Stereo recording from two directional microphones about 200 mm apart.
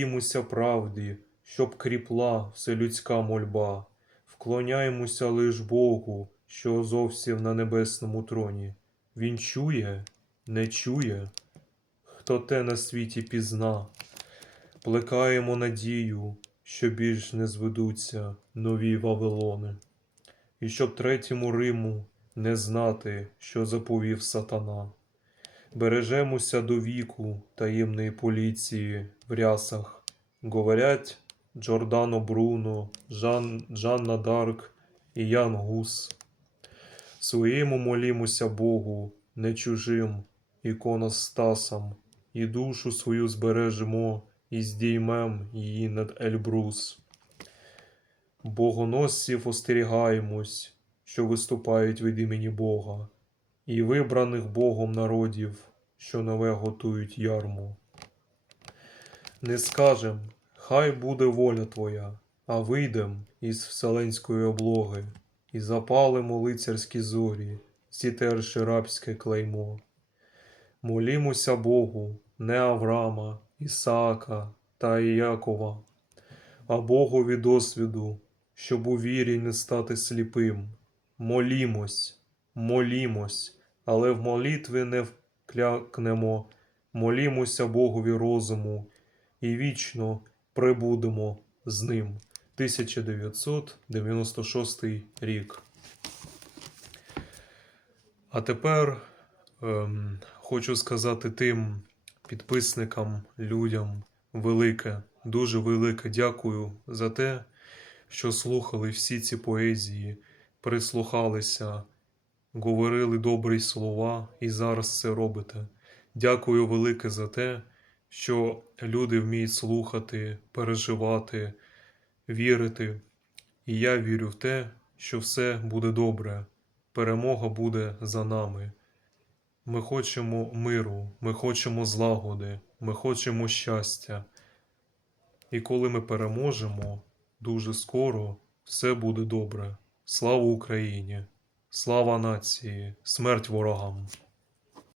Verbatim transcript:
Вклоняємося правді, щоб кріпла вселюдська мольба. Вклоняємося лиш Богу, що зовсім на небесному троні. Він чує, не чує, хто те на світі пізна. Плекаємо надію, що більш не зведуться нові Вавилони. І щоб третьому Риму не знати, що заповів сатана. Бережемося до віку таємної поліції в рясах. Говорять Джордано Бруно, Жан, Жанна Дарк і Ян Гус. Своєму молімося Богу, не чужим іконостасам, і душу свою збережемо, і здіймем її над Ельбрус. Богоносців остерігаємось, що виступають від імені Бога, і вибраних Богом народів, що нове готують ярму. Не скажем, хай буде воля Твоя, а вийдем із вселенської облоги, і запалимо лицарські зорі, зітерши рабське клеймо. Молімося Богу, не Авраама, Ісаака та Іакова, а Богові досвіду, щоб у вірі не стати сліпим. Молімось, молімось, але в молитві не вклякнемо. Молімося Богові розуму і вічно прибудемо з ним. тисяча дев'ятсот дев'яносто шостий рік. А тепер ем, хочу сказати тим підписникам, людям велике, дуже велике дякую за те, що слухали всі ці поезії, прислухалися, говорили добрі слова і зараз це робите. Дякую велике за те, що люди вміють слухати, переживати, вірити. І я вірю в те, що все буде добре. Перемога буде за нами. Ми хочемо миру, ми хочемо злагоди, ми хочемо щастя. І коли ми переможемо, дуже скоро все буде добре. Слава Україні! Слава нації! Смерть ворогам!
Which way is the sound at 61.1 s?
5° left (ahead or behind).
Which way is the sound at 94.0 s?
45° right (ahead or behind).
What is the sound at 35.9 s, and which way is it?
Computer keyboard, 45° right (ahead or behind).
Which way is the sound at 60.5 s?
5° left (ahead or behind).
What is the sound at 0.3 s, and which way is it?
Speech, 5° left (ahead or behind).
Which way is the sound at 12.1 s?
5° left (ahead or behind).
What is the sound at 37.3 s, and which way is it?
Speech, 5° left (ahead or behind).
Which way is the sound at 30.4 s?
Centre (ahead or behind).